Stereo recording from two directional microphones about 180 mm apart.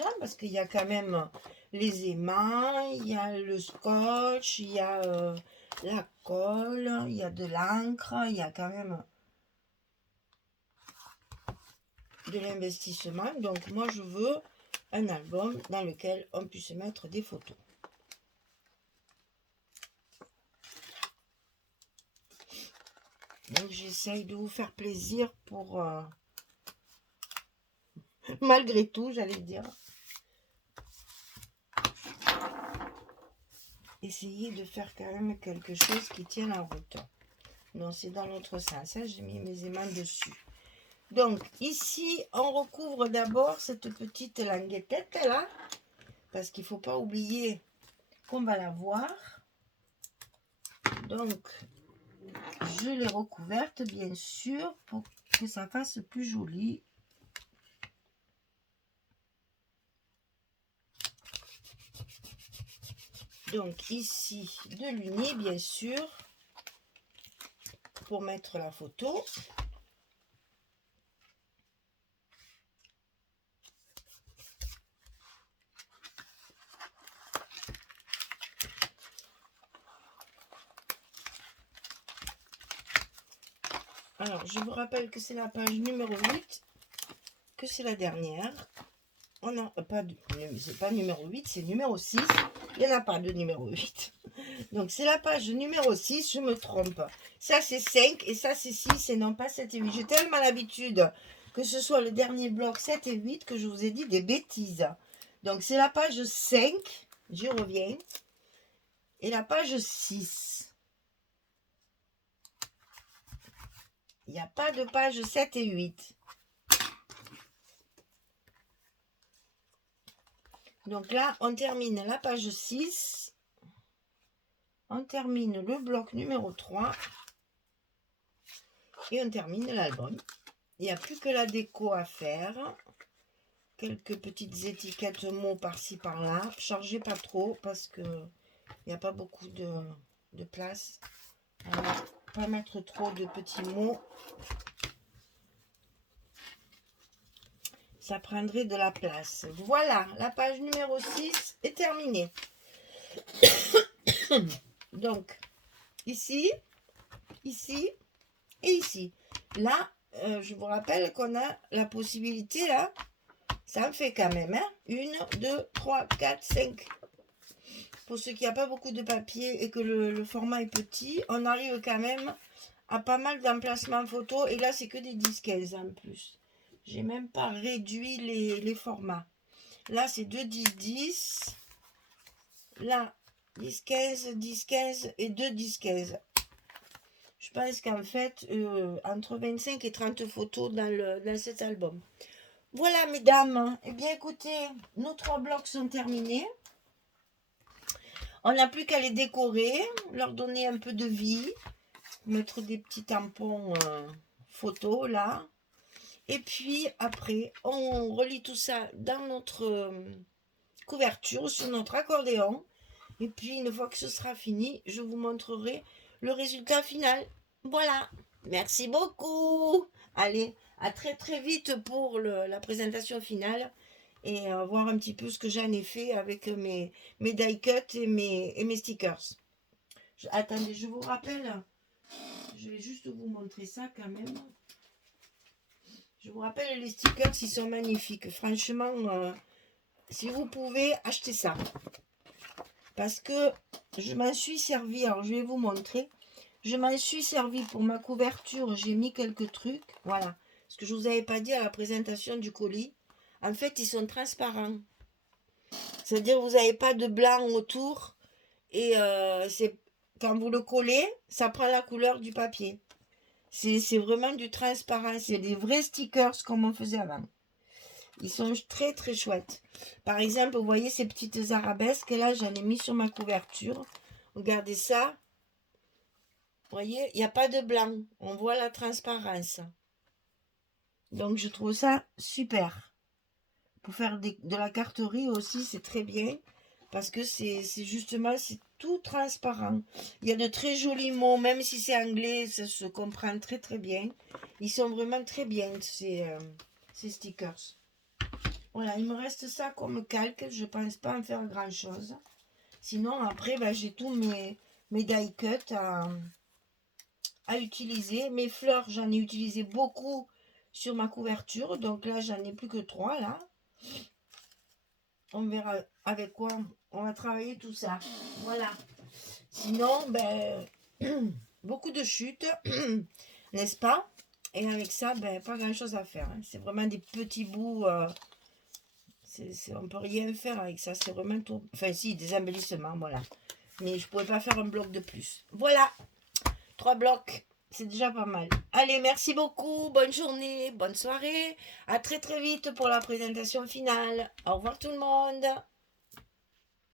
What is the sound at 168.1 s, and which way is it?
Speech, 40° right (ahead or behind).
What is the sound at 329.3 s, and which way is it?
Speech, 40° right (ahead or behind).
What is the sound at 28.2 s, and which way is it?
Speech, 35° right (ahead or behind).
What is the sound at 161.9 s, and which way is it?
Speech, 40° right (ahead or behind).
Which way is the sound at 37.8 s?
45° right (ahead or behind).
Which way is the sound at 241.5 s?
5° right (ahead or behind).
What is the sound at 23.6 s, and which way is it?
Speech, 40° right (ahead or behind).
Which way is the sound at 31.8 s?
10° right (ahead or behind).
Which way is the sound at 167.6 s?
40° right (ahead or behind).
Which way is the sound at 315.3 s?
40° right (ahead or behind).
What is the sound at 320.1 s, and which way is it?
Speech, 35° right (ahead or behind).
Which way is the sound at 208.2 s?
40° right (ahead or behind).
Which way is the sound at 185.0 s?
40° right (ahead or behind).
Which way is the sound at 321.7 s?
45° right (ahead or behind).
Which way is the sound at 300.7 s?
40° right (ahead or behind).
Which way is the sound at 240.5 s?
40° right (ahead or behind).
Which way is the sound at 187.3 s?
40° right (ahead or behind).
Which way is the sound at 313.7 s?
35° right (ahead or behind).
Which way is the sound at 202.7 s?
40° right (ahead or behind).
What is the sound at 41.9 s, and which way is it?
Speech, 35° right (ahead or behind).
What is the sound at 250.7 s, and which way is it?
Speech, 40° right (ahead or behind).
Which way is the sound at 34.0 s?
40° right (ahead or behind).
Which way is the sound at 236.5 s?
50° right (ahead or behind).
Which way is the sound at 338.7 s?
40° right (ahead or behind).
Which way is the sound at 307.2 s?
35° right (ahead or behind).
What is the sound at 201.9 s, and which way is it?
Stir, centre (ahead or behind).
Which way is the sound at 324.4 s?
45° right (ahead or behind).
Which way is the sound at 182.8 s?
40° right (ahead or behind).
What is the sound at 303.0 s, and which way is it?
Speech, 40° right (ahead or behind).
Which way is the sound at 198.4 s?
35° right (ahead or behind).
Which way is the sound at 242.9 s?
40° right (ahead or behind).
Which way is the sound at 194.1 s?
20° right (ahead or behind).